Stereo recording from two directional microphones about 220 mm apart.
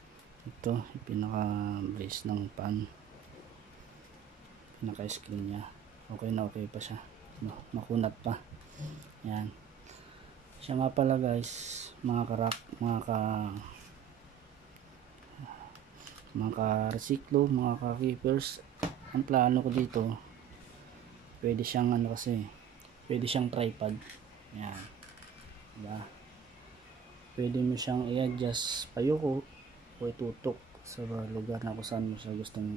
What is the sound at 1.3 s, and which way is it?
Speech, 40° right (ahead or behind).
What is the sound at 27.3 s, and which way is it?
Speech, 15° right (ahead or behind).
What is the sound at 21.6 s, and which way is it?
Speech, 40° right (ahead or behind).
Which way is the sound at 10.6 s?
25° right (ahead or behind).